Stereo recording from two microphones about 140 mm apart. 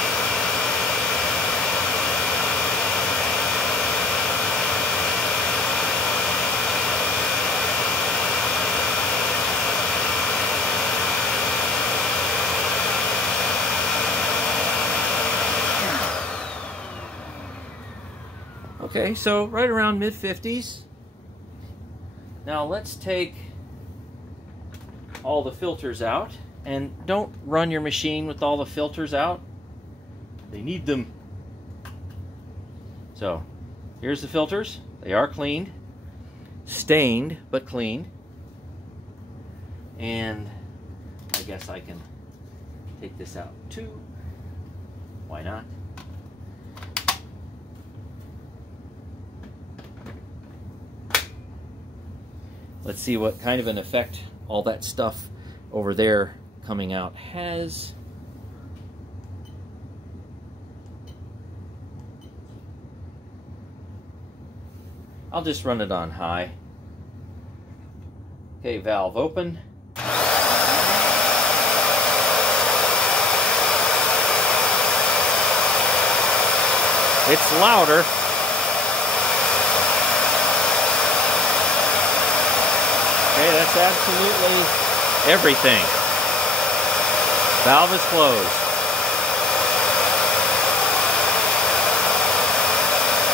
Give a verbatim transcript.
Okay, so right around mid fifties. Now let's take all the filters out, and don't run your machine with all the filters out. They need them. So here's the filters. They are cleaned, stained but cleaned. And I guess I can take this out too. Why not? Let's see what kind of an effect all that stuff over there coming out has. I'll just run it on high. Okay, valve open. It's louder. Okay, that's absolutely everything. Valve is closed.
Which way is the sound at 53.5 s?
35° right (ahead or behind).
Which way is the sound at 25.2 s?
10° right (ahead or behind).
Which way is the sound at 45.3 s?
5° right (ahead or behind).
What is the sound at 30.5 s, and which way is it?
Speech, 5° right (ahead or behind).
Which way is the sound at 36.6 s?
15° right (ahead or behind).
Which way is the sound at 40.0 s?
5° right (ahead or behind).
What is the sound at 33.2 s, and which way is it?
Speech, 5° right (ahead or behind).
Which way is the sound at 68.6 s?
5° right (ahead or behind).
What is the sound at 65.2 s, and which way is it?
Speech, 20° right (ahead or behind).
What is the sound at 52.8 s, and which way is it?
Speech, 15° right (ahead or behind).